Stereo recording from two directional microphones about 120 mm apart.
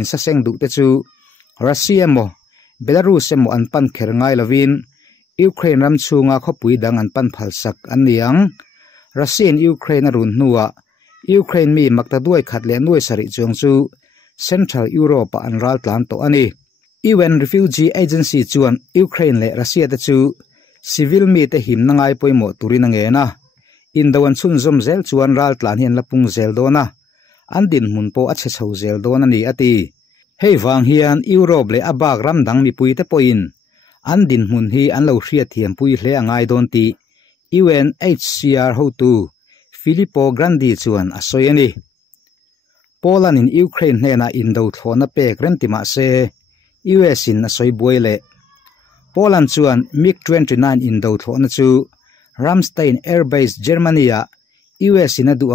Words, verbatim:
sa seng du te chu Russia mo Belarus mo an pan kher ngai lovin Ukraine ram chunga khopui dang an pan phalsak an niang Russian Ukraine run nuwa Ukraine mi makta duai khat le nuai sari chung chu Central Europe an ral tlan to ani U N Refugee Agency chuan Ukraine le Russia te chu civil mi te him nangai poimo turin angena indawan chun zom zel chuan ral tlan hian lapung zel dona andin munpo ache chho zel dona ni ati hei wang hian Europe le abak ramdang mi pui te poin andin mun hi an lo hria thiam pui hle angai don ti U N H C R ho tu Filippo Grandi chuan asoyani Poland in Ukraine hena indo thlona pek remtima se U S in asoi boile Poland chuan MiG twenty-nine indo thlona chu Ramstein Air Base Germany U S in adu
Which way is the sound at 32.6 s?
30° left (ahead or behind).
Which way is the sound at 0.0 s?
25° left (ahead or behind).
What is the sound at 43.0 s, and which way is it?
Speech, 35° left (ahead or behind).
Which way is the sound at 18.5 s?
25° left (ahead or behind).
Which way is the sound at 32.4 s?
20° left (ahead or behind).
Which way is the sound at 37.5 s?
30° left (ahead or behind).